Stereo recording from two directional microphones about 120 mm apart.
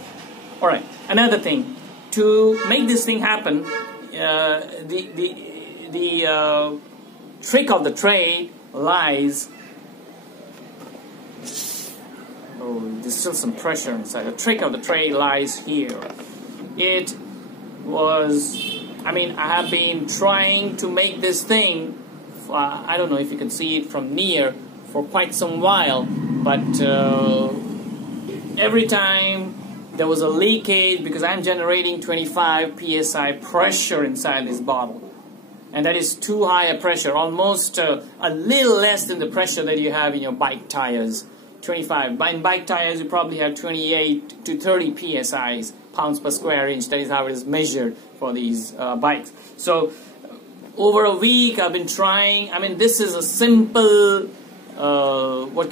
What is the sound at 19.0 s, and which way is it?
Speech, 30° right (ahead or behind).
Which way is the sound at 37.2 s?
30° right (ahead or behind).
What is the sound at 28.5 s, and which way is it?
Speech, 30° right (ahead or behind).